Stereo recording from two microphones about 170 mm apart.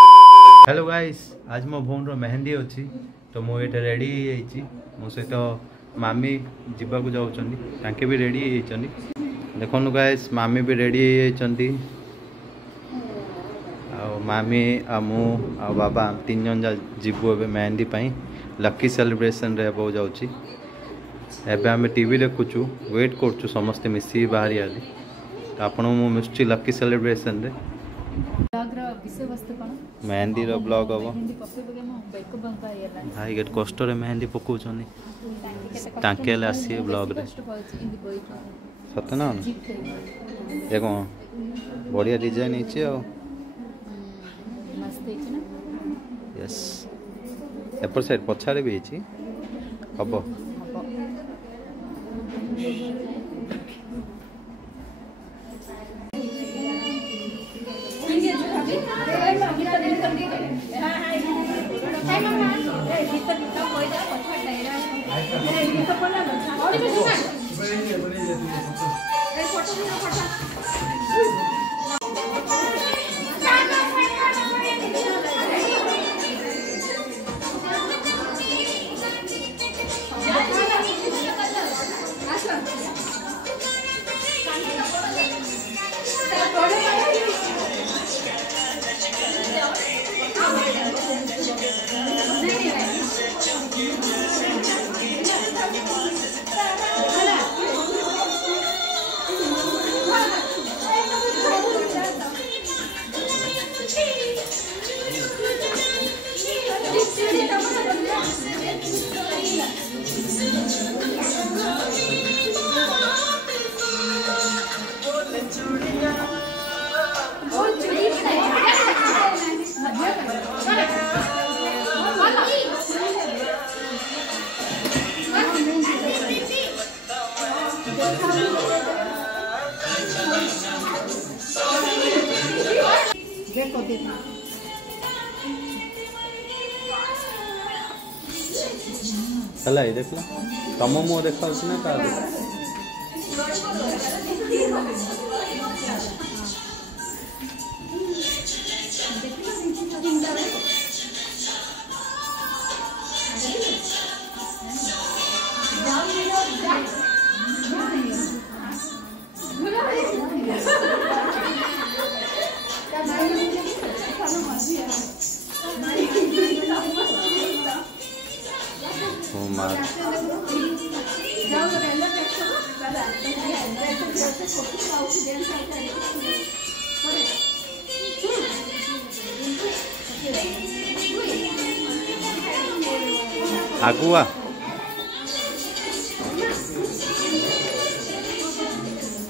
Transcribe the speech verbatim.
hello guys, आज मो भौन मेहंदी अच्छी तो मुझे रेडी मो सहित मामी जीवा को जाऊँगी भी रेडी देखो गाइस मामी भी रेडी मामी आ मु आ बाबा तीन जन जा जीवु ए मेहंदी पाई लकी सेलिब्रेशन रे बहुत जाऊँगी एबे आम टीवी देखुचु वेट करचु समस्ते मिसी बाहरी आली तो आपण मु मिस्टी लकी सेलिब्रेशन रे ब्लॉग रो विषय वस्तु कोन मेहंदी रो ब्लॉग हबो मेहंदी पप्पे बगे मो बेक बंका येला भाई गेट कष्ट रे मेहंदी पकोचनी तांकेले आसी ब्लॉग रे सत ना देखो बढ़िया डिजाइन हिचे आ मस्त हिचे ना यस एपर साइड पछारे भी हिची हबो देखो देखो चला ये देखला तम मो देखा ना का आगुआ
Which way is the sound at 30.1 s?
Centre (ahead or behind).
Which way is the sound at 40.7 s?
5° left (ahead or behind).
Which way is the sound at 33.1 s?
5° left (ahead or behind).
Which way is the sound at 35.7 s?
Centre (ahead or behind).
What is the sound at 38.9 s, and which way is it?
Speech, 5° left (ahead or behind).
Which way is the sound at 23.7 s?
10° left (ahead or behind).